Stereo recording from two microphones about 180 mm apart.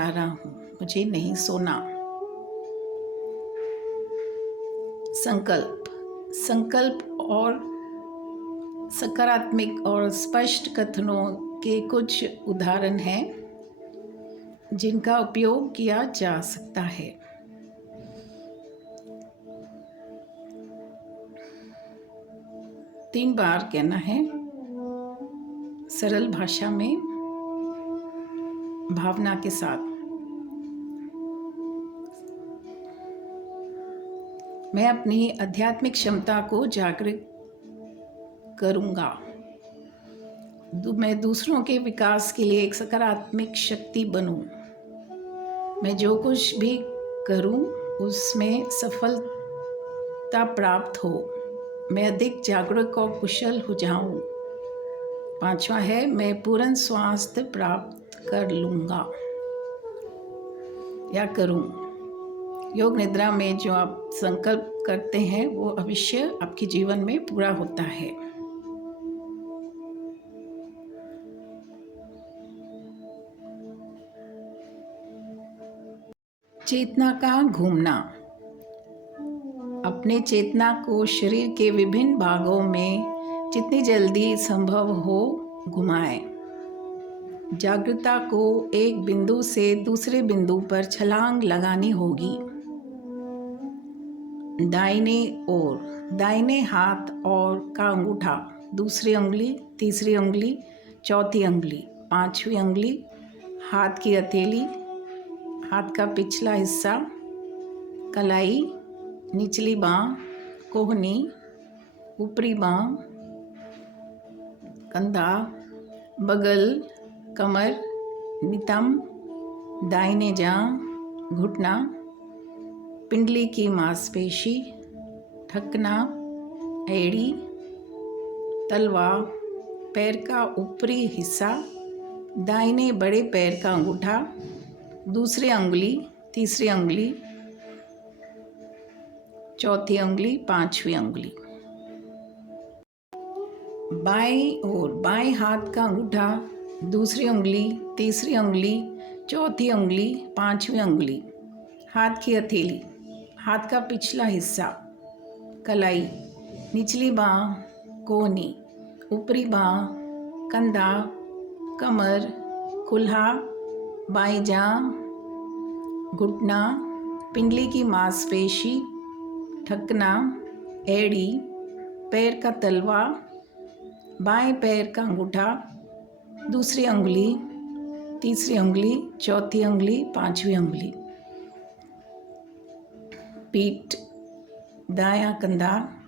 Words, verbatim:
आ रहा हूँ, मुझे नहीं सोना। संकल्प संकल्प और सकारात्मक और स्पष्ट कथनों के कुछ उदाहरण हैं जिनका उपयोग किया जा सकता है। तीन बार कहना है, सरल भाषा में, भावना के साथ। मैं अपनी आध्यात्मिक क्षमता को जागृत करूँगा। मैं दूसरों के विकास के लिए एक सकारात्मक शक्ति बनूं। मैं जो कुछ भी करूं उसमें सफलता प्राप्त हो। मैं अधिक जागरूक और कुशल हो जाऊं। पांचवा है, मैं पूर्ण स्वास्थ्य प्राप्त कर लूँगा या करूं। योग निद्रा में जो आप संकल्प करते हैं वो अवश्य आपके जीवन में पूरा होता है। चेतना का घूमना। अपने चेतना को शरीर के विभिन्न भागों में जितनी जल्दी संभव हो घुमाएं। जागरूकता को एक बिंदु से दूसरे बिंदु पर छलांग लगानी होगी। दाहिने ओर, दाहिने हाथ और का अंगूठा, दूसरी उंगली, तीसरी उंगली, चौथी उंगली, पांचवी उंगली, हाथ की हथेली, हाथ का पिछला हिस्सा, कलाई, निचली बाँह, कोहनी, ऊपरी बाँह, कंधा, बगल, कमर, नितंब, दाहिने जांघ, घुटना, पिंडली की मांसपेशी, ठकना, एड़ी, तलवा, पैर का ऊपरी हिस्सा, दाहिने बड़े पैर का अंगूठा, दूसरी उंगली, तीसरी उंगली, चौथी उंगली, पांचवी उंगली। बाएं ओर, बाएं हाथ का अंगूठा, दूसरी उंगली, तीसरी उंगली, चौथी उंगली, पांचवी उंगली, हाथ की हथेली, हाथ का पिछला हिस्सा, कलाई, निचली बाँह, कोहनी, ऊपरी बाँह, कंधा, कमर, कुल्हा, बाईं जांघ, घुटना, पिंडली की मांसपेशी, ठकना, एड़ी, पैर का तलवा, बाएं पैर का अंगूठा, दूसरी उंगली, तीसरी उंगली, चौथी उंगली, पांचवी उंगली। पीठ, दायां कंधा,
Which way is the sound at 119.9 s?
65° right (ahead or behind).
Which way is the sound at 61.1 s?
60° right (ahead or behind).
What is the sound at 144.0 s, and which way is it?
A woman's voice, 50° right (ahead or behind).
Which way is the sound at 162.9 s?
65° right (ahead or behind).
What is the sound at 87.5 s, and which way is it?
Music, 70° right (ahead or behind).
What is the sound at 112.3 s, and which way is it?
Speech, 70° right (ahead or behind).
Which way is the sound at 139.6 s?
70° right (ahead or behind).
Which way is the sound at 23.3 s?
65° right (ahead or behind).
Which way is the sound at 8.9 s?
65° right (ahead or behind).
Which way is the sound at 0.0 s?
65° right (ahead or behind).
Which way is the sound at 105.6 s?
70° right (ahead or behind).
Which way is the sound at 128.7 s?
65° right (ahead or behind).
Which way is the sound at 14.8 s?
60° right (ahead or behind).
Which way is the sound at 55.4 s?
65° right (ahead or behind).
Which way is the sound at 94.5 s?
65° right (ahead or behind).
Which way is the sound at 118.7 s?
65° right (ahead or behind).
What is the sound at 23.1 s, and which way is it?
Speech, 60° right (ahead or behind).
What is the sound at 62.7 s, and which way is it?
Speech, 60° right (ahead or behind).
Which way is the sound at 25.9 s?
65° right (ahead or behind).